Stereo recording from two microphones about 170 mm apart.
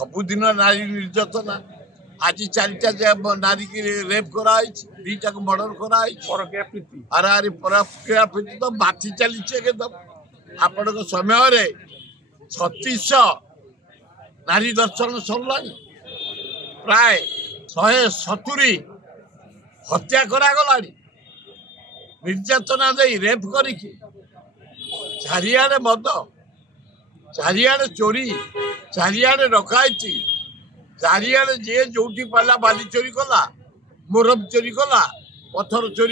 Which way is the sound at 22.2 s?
10° right (ahead or behind).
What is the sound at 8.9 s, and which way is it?
A man's voice, 30° right (ahead or behind).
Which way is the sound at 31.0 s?
5° right (ahead or behind).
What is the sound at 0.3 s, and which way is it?
A man's voice, 5° right (ahead or behind).